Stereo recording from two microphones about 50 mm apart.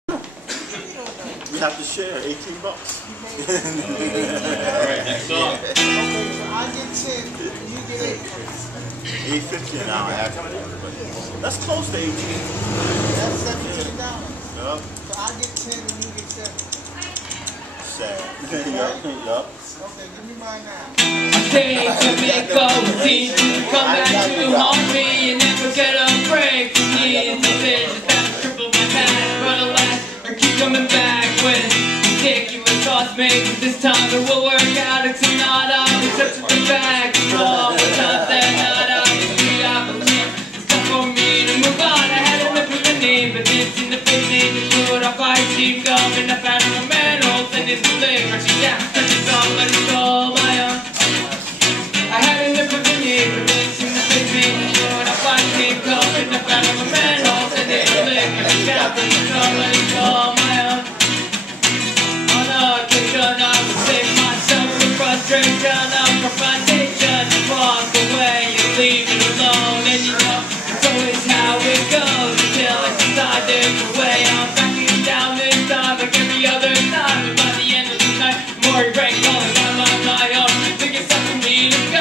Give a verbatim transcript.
We have to share eighteen bucks. Alright, next song. Okay, so I get ten, you get eight. eight fifty an hour, actually. That's close to eighteen. That's seventeen dollars. Yep. So I get ten and you get seven. Sad. Yup. Yup. Okay, give me mine now. I came to make all the team. Come back to haunt me and never get a break from me. And the vision that triple my past. But alas, I keep coming back when ridiculous thoughts make it. This time it will work out. It's not obvious, except for the fact of all the times that not obviously I believe it's time for me to move on. I had to live with the name, but didn't see the face name. It's good off I see coming. I found a man, old and it's the leg. Rushing down, turning on, but it's all my own. I had to live with the name, but didn't see the face name. It's good off I see coming. I found a man, old and it's the leg. Rushing down, turning on, but it's all my own. On occasion, I would save myself from frustration of confrontation. Walk away and leave it alone. And you know, it's always how it goes until I decide there's a way. I'm backing down this time like every other time. And by the end of the night, more break all the time on my own. Biggest time for me to go.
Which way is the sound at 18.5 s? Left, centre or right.
Right.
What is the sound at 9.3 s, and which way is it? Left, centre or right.
Speech, right.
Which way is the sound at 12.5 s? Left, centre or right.
Left.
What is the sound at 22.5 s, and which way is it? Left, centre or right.
Music, centre.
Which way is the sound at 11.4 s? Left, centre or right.
Right.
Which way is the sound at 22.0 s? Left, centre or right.
Centre.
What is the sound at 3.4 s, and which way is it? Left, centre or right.
Speech, right.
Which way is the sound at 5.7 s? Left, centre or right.
Centre.